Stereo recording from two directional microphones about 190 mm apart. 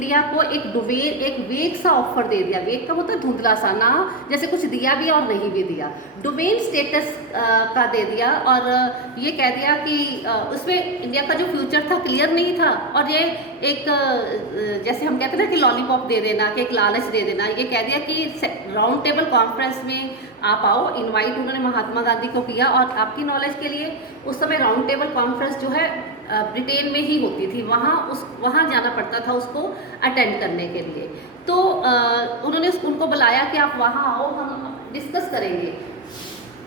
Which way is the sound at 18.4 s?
60° left (ahead or behind).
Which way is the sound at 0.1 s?
45° left (ahead or behind).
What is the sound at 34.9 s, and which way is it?
A woman's voice, 55° left (ahead or behind).